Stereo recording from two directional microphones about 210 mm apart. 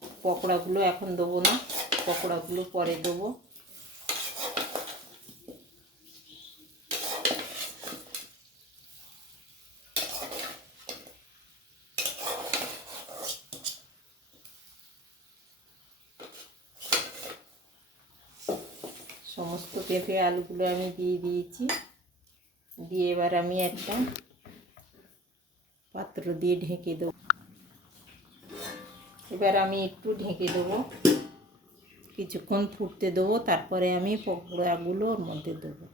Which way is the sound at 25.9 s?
45° right (ahead or behind).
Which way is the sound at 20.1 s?
45° right (ahead or behind).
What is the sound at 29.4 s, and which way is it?
Speech, 40° right (ahead or behind).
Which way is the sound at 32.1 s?
45° right (ahead or behind).